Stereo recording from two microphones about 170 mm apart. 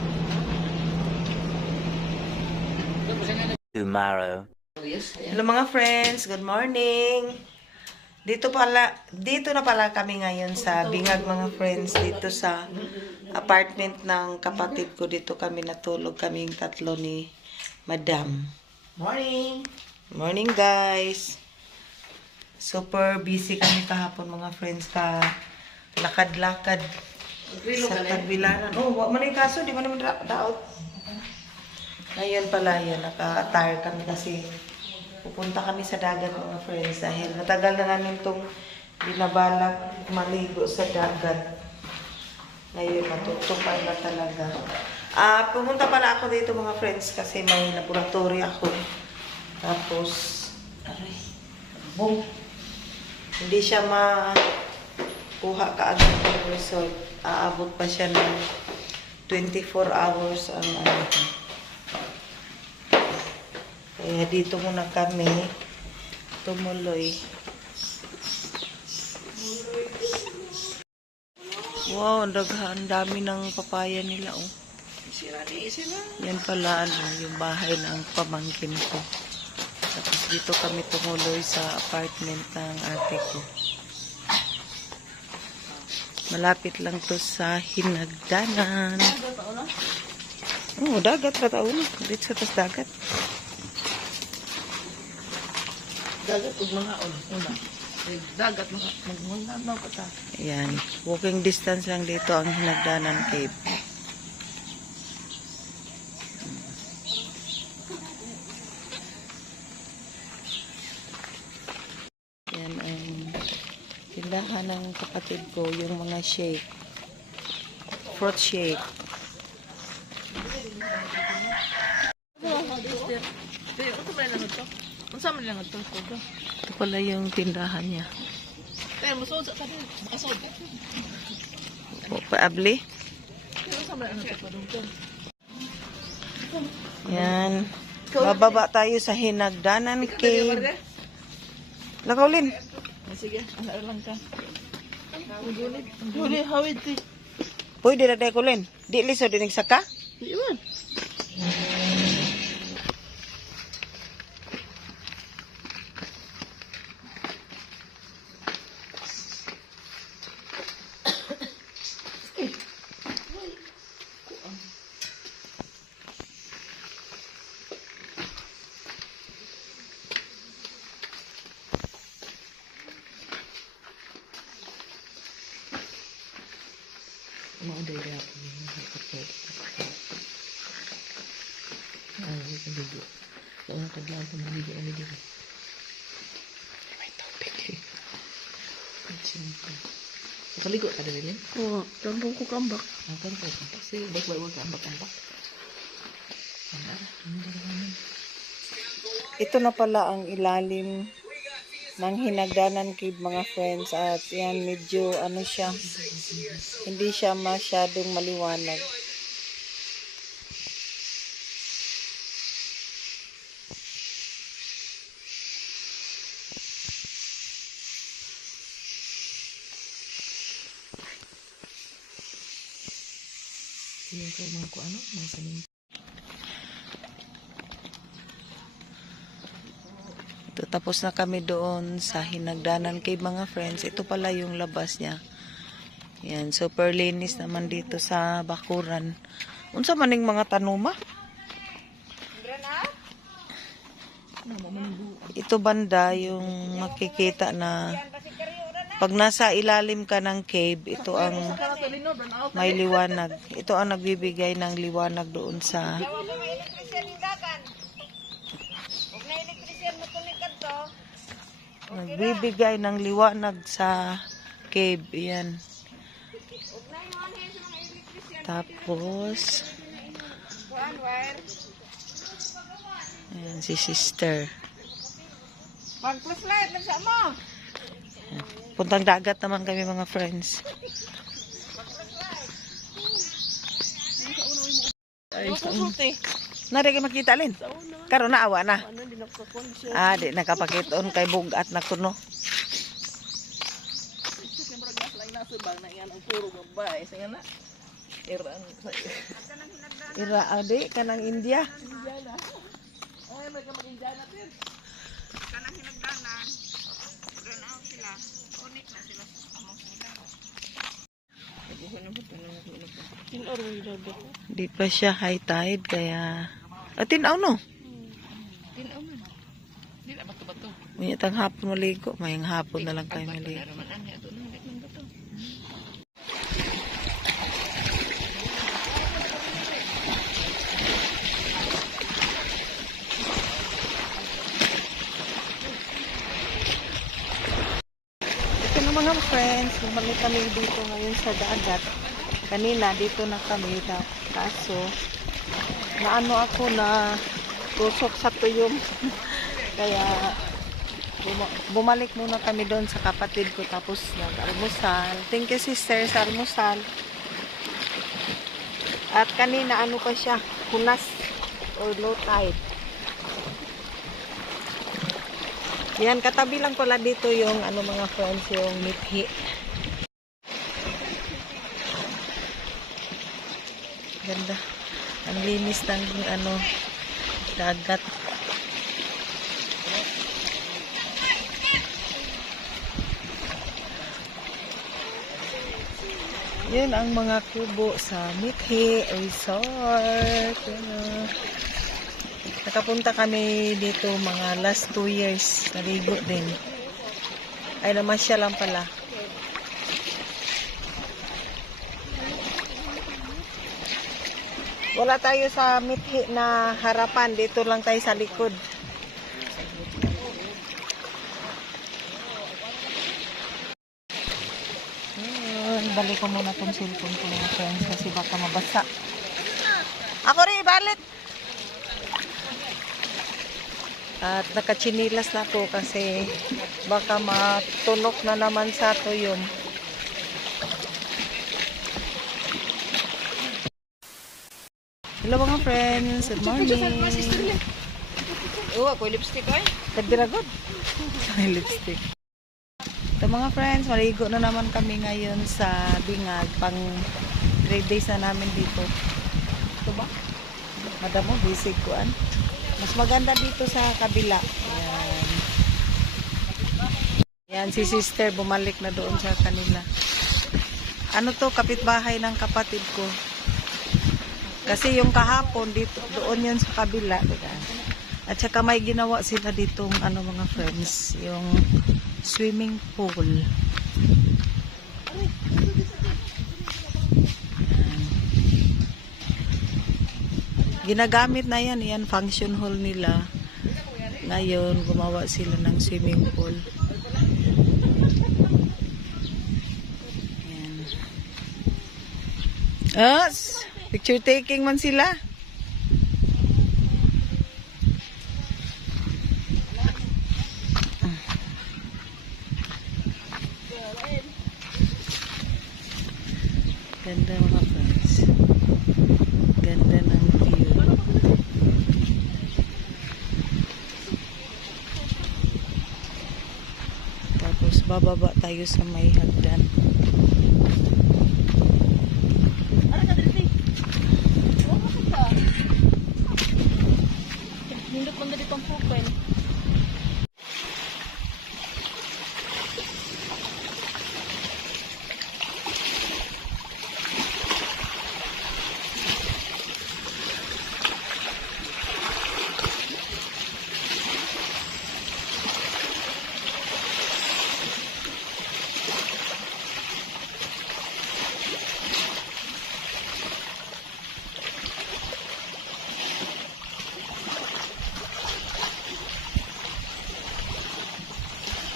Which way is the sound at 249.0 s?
5° left (ahead or behind).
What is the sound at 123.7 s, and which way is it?
Speech, 40° left (ahead or behind).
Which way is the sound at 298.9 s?
5° left (ahead or behind).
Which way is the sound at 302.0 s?
25° left (ahead or behind).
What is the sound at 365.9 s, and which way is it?
Speech, 10° left (ahead or behind).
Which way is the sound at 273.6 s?
Centre (ahead or behind).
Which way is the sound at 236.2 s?
Centre (ahead or behind).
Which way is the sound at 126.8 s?
15° right (ahead or behind).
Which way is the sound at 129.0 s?
50° right (ahead or behind).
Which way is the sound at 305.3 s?
Centre (ahead or behind).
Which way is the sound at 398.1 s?
15° left (ahead or behind).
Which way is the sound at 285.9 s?
30° right (ahead or behind).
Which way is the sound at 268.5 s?
10° right (ahead or behind).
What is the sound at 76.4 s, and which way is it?
Speech, centre (ahead or behind).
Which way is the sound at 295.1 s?
55° left (ahead or behind).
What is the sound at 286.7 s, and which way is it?
A man's voice, 10° left (ahead or behind).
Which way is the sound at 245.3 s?
5° right (ahead or behind).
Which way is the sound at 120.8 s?
55° left (ahead or behind).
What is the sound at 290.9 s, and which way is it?
Speech, 25° right (ahead or behind).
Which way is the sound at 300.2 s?
60° left (ahead or behind).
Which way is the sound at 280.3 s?
10° right (ahead or behind).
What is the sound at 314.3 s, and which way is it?
Speech, 5° right (ahead or behind).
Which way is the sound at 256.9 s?
25° right (ahead or behind).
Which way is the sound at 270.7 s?
65° right (ahead or behind).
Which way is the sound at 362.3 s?
25° left (ahead or behind).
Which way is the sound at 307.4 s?
20° right (ahead or behind).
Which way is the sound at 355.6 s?
Centre (ahead or behind).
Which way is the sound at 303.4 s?
25° left (ahead or behind).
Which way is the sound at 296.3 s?
10° left (ahead or behind).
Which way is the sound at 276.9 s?
40° right (ahead or behind).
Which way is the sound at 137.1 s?
5° right (ahead or behind).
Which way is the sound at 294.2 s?
5° left (ahead or behind).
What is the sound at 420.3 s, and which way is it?
Speech, 10° left (ahead or behind).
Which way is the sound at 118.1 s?
10° left (ahead or behind).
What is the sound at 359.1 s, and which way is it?
Speech, 10° left (ahead or behind).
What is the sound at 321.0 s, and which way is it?
Speech, 5° right (ahead or behind).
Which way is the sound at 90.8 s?
Centre (ahead or behind).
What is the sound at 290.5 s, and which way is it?
A man's voice, centre (ahead or behind).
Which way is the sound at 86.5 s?
5° right (ahead or behind).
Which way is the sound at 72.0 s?
5° left (ahead or behind).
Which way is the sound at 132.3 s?
10° right (ahead or behind).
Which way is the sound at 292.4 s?
Centre (ahead or behind).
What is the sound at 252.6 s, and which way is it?
A woman's voice, centre (ahead or behind).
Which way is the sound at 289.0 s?
15° right (ahead or behind).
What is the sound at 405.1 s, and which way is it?
Speech, 10° left (ahead or behind).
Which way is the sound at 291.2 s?
15° right (ahead or behind).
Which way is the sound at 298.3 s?
10° right (ahead or behind).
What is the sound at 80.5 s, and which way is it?
Speech, centre (ahead or behind).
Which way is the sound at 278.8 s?
10° right (ahead or behind).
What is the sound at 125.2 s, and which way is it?
Speech, 10° left (ahead or behind).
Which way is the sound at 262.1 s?
Centre (ahead or behind).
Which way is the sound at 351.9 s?
20° left (ahead or behind).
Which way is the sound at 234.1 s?
Centre (ahead or behind).